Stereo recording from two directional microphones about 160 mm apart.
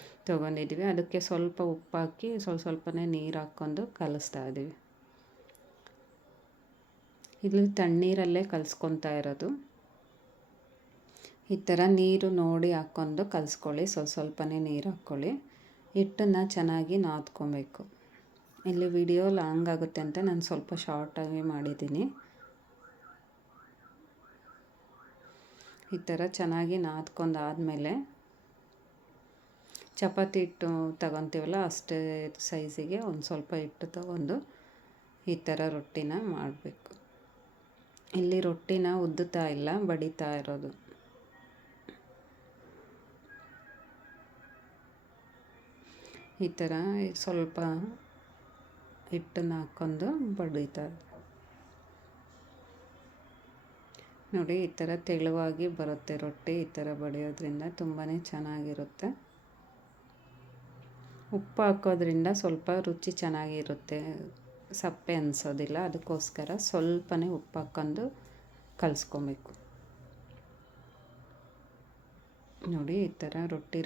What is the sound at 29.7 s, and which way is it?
A woman's voice, 15° right (ahead or behind).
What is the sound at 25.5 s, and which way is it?
A woman's voice, 15° right (ahead or behind).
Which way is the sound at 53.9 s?
15° right (ahead or behind).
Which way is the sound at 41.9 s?
10° right (ahead or behind).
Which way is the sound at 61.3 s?
15° right (ahead or behind).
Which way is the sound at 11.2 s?
20° right (ahead or behind).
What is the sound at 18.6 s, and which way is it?
A woman's voice, 15° right (ahead or behind).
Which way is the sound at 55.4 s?
15° right (ahead or behind).